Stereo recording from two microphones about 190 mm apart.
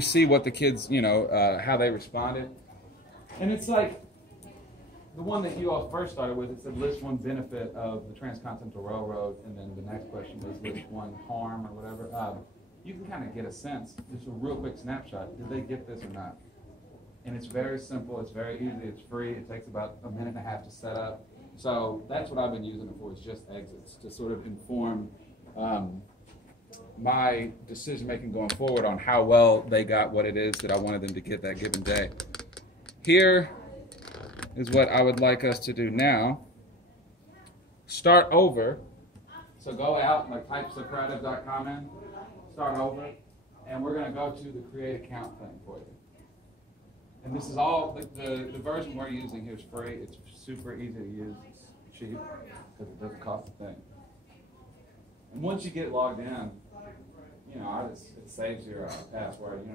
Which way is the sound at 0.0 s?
60° left (ahead or behind).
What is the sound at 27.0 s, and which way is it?
Speech, 50° left (ahead or behind).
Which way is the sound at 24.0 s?
30° left (ahead or behind).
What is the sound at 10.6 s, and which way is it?
A man's voice, 10° left (ahead or behind).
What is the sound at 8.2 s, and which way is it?
A man's voice, 5° left (ahead or behind).